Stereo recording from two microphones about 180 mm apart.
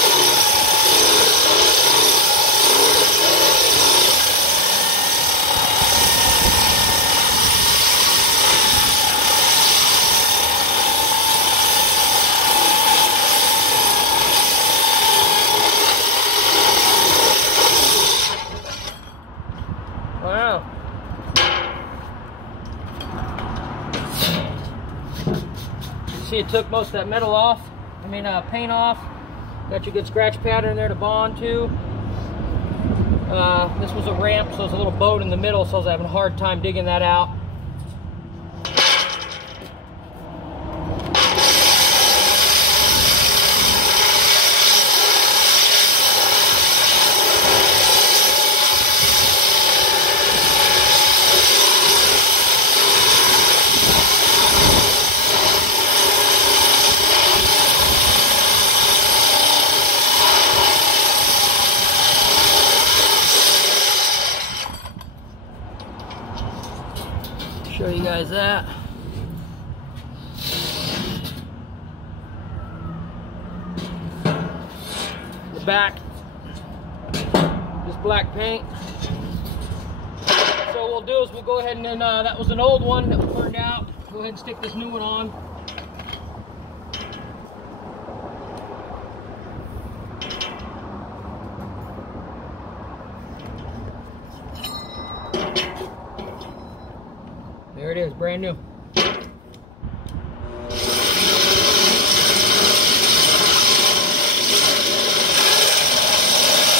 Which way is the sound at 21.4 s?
55° right (ahead or behind).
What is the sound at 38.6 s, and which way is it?
Mechanisms, 55° right (ahead or behind).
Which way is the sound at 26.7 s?
60° right (ahead or behind).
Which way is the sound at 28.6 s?
60° right (ahead or behind).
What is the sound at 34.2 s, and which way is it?
Speech, 70° right (ahead or behind).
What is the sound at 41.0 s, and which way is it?
Mechanisms, 55° right (ahead or behind).